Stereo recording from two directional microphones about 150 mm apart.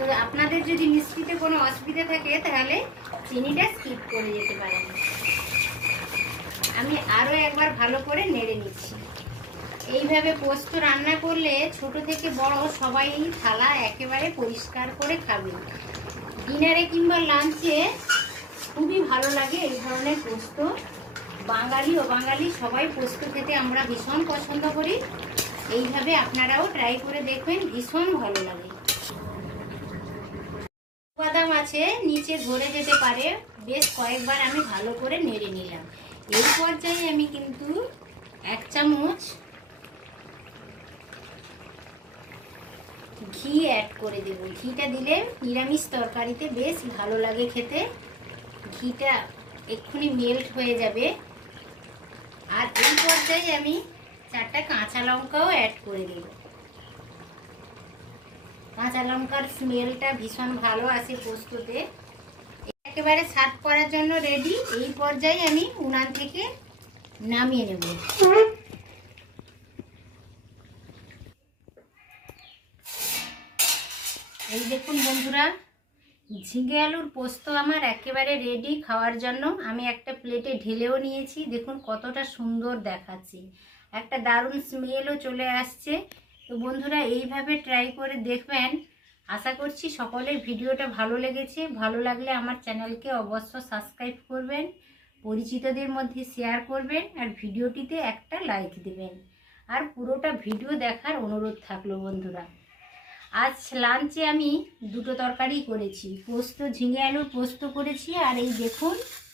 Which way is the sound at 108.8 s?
20° left (ahead or behind).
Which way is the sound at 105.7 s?
25° left (ahead or behind).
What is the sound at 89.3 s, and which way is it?
A woman's voice, 10° right (ahead or behind).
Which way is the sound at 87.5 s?
10° right (ahead or behind).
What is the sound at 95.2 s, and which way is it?
A woman's voice, 5° right (ahead or behind).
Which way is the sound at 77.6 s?
10° right (ahead or behind).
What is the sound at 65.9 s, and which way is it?
A child's voice, 60° right (ahead or behind).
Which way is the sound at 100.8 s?
5° right (ahead or behind).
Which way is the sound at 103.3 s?
5° right (ahead or behind).